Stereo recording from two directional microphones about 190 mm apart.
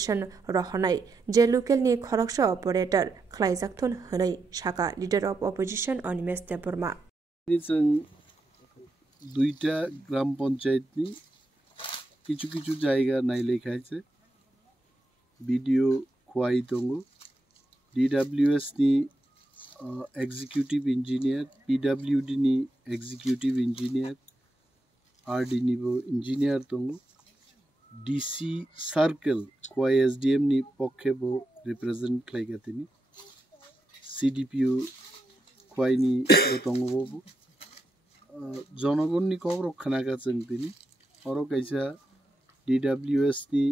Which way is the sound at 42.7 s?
5° right (ahead or behind).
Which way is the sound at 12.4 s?
30° left (ahead or behind).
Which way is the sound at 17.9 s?
5° right (ahead or behind).